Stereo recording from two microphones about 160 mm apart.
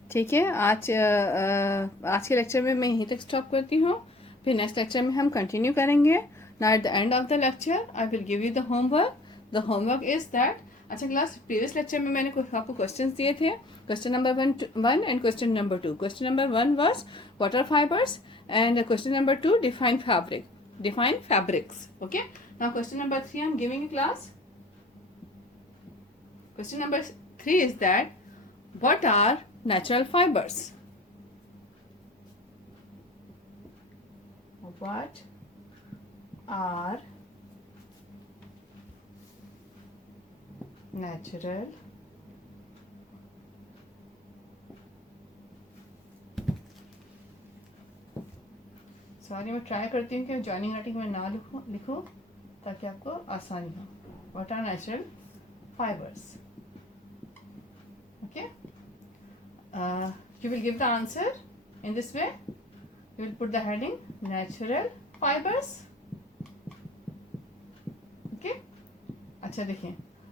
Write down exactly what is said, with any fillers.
ठीक है, आज आज के लेक्चर में मैं यहीं तक स्टॉप करती हूँ, फिर नेक्स्ट लेक्चर में हम कंटिन्यू करेंगे. Now at the end of the lecture I will give you the homework. The homework is that, अच्छा क्लास प्रीवियस लेक्चर में मैंने आपको क्वेश्चंस दिए थे, question number one one and question number two. Question number one was what are fibres and question number two define fabric define fabrics. Okay, now question number three I am giving a class. Question number three is that what are natural fibers? What are natural sorry मैं try करती हूँ कि joining article में ना लिखूँ लिखूँ ताकि आपको आसानी हो. What are natural fibers? Okay, uh, you will give the answer in this way. You will put the heading natural fibers. Okay, अच्छा देखिए,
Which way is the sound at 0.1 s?
15° left (ahead or behind).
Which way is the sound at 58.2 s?
50° left (ahead or behind).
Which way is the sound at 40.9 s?
50° left (ahead or behind).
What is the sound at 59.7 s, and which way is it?
A woman's voice, 45° left (ahead or behind).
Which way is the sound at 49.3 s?
45° left (ahead or behind).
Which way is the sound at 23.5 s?
45° left (ahead or behind).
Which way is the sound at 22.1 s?
60° left (ahead or behind).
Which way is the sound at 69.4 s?
45° left (ahead or behind).